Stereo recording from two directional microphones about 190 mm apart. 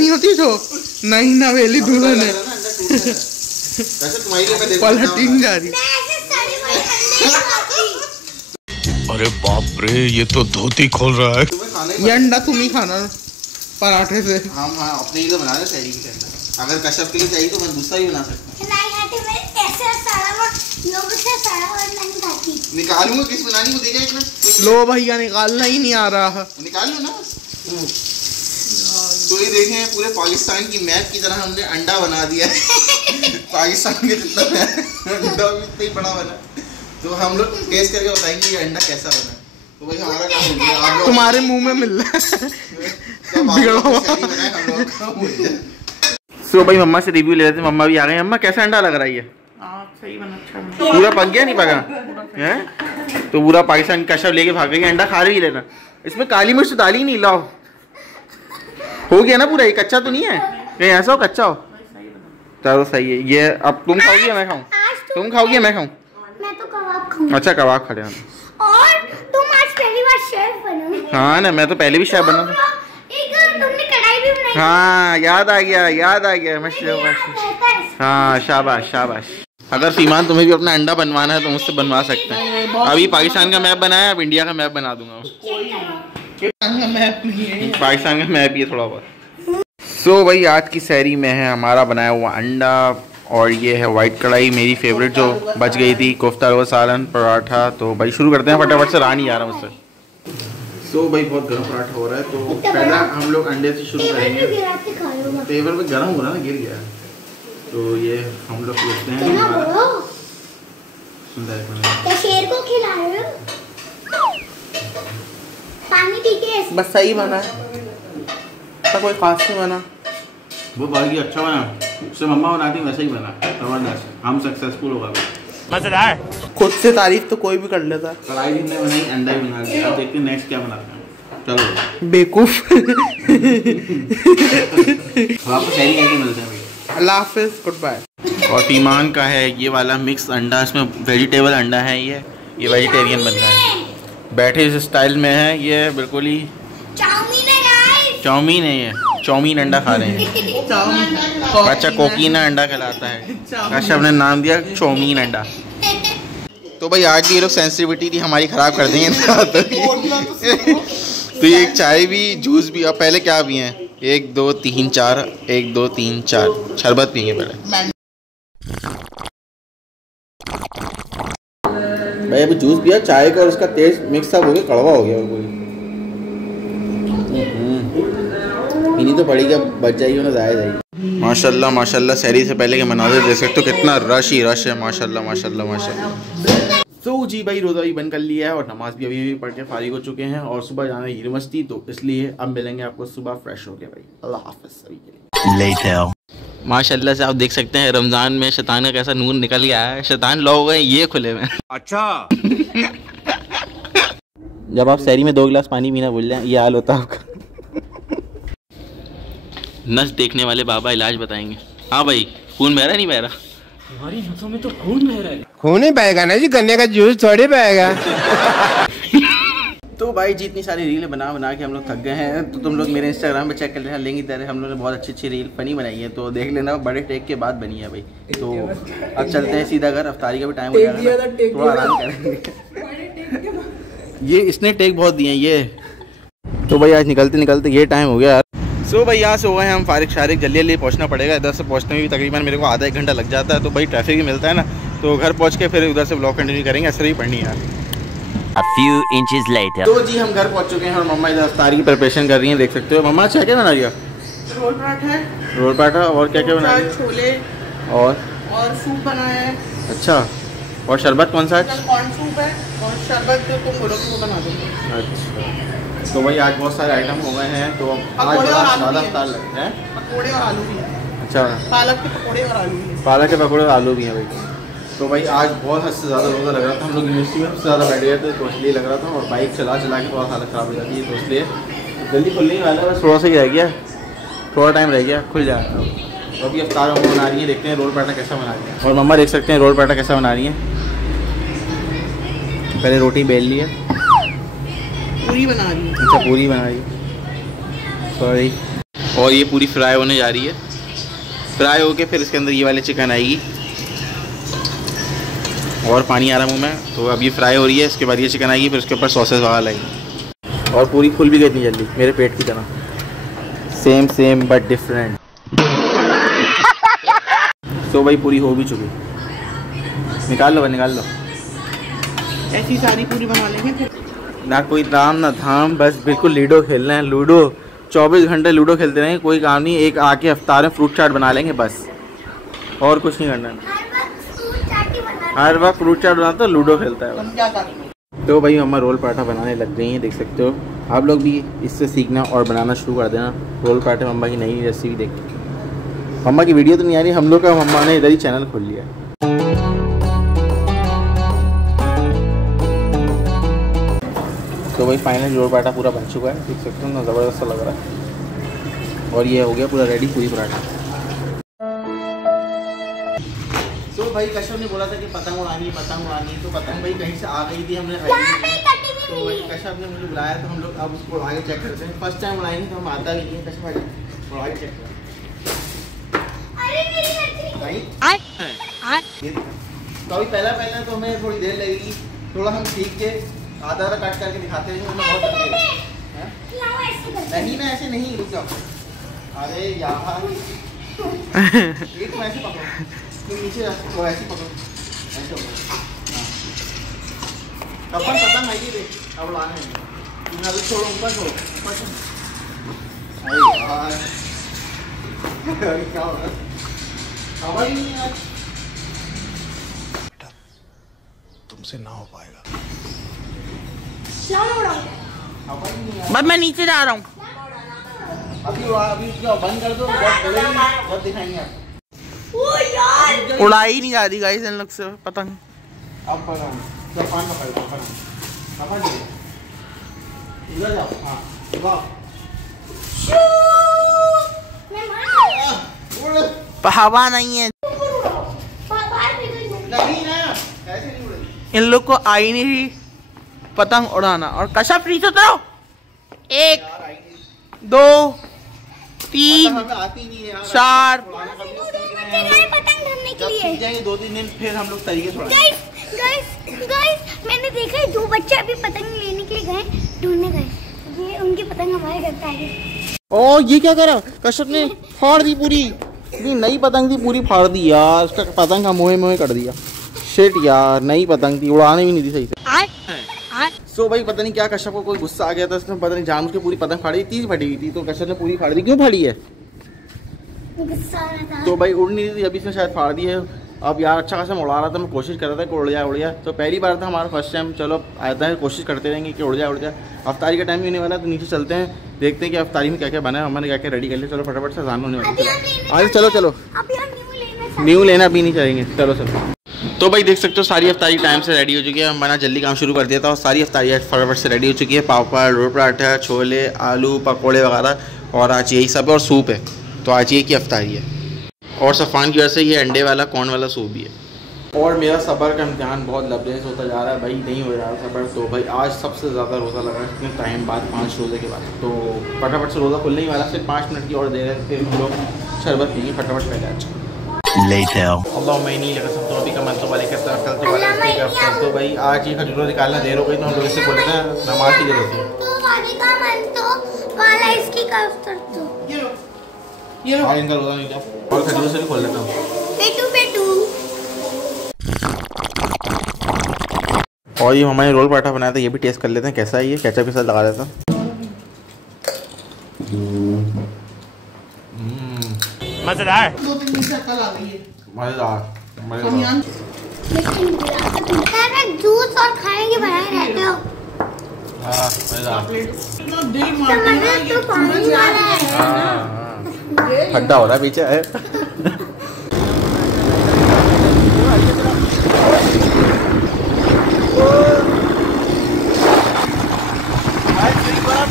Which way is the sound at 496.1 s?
20° left (ahead or behind).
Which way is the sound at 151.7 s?
5° left (ahead or behind).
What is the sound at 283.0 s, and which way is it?
A man's voice, 15° left (ahead or behind).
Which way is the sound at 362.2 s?
Centre (ahead or behind).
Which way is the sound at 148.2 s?
5° left (ahead or behind).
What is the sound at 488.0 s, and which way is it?
A man's voice, centre (ahead or behind).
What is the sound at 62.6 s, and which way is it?
A man's voice, 15° right (ahead or behind).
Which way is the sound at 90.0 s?
5° right (ahead or behind).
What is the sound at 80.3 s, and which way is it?
A man's voice, 20° right (ahead or behind).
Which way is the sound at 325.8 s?
10° left (ahead or behind).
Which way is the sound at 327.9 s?
Centre (ahead or behind).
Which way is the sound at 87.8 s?
10° right (ahead or behind).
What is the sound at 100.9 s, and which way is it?
Speech, 10° right (ahead or behind).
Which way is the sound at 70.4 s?
35° right (ahead or behind).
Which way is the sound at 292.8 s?
15° left (ahead or behind).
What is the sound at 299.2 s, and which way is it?
A man's voice, 5° right (ahead or behind).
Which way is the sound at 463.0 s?
25° right (ahead or behind).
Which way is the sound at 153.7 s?
5° right (ahead or behind).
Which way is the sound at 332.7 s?
10° left (ahead or behind).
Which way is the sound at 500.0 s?
15° right (ahead or behind).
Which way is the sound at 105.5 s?
5° right (ahead or behind).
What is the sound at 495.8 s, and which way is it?
Speech, 35° left (ahead or behind).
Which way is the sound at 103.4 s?
5° right (ahead or behind).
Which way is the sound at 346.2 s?
15° right (ahead or behind).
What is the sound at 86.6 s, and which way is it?
A woman's voice, 75° right (ahead or behind).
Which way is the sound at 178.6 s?
10° right (ahead or behind).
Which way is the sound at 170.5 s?
Centre (ahead or behind).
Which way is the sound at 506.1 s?
5° left (ahead or behind).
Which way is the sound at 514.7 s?
Centre (ahead or behind).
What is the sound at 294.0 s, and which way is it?
Music, centre (ahead or behind).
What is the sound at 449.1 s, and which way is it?
A child's voice, 5° right (ahead or behind).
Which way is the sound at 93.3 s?
5° left (ahead or behind).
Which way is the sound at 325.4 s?
Centre (ahead or behind).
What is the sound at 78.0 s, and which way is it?
A man's voice, 5° right (ahead or behind).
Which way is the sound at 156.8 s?
5° right (ahead or behind).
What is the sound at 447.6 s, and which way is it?
A child's voice, 5° right (ahead or behind).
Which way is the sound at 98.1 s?
15° right (ahead or behind).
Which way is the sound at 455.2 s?
30° right (ahead or behind).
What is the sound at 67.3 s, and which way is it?
A man's voice, 5° right (ahead or behind).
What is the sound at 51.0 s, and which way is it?
A man's voice, 5° right (ahead or behind).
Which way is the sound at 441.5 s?
5° right (ahead or behind).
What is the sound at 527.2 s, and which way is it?
Speech, centre (ahead or behind).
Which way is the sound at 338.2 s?
5° right (ahead or behind).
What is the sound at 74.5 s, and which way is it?
Speech, 15° right (ahead or behind).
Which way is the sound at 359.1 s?
10° right (ahead or behind).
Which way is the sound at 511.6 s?
5° left (ahead or behind).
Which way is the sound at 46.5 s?
10° right (ahead or behind).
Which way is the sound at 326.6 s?
15° right (ahead or behind).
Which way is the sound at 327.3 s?
10° right (ahead or behind).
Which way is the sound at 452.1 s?
35° right (ahead or behind).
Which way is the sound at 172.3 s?
10° right (ahead or behind).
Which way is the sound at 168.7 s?
Centre (ahead or behind).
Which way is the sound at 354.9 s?
10° right (ahead or behind).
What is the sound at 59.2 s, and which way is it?
A man's voice, 15° right (ahead or behind).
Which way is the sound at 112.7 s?
30° right (ahead or behind).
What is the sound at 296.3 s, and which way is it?
Speech, 20° left (ahead or behind).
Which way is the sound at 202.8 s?
5° left (ahead or behind).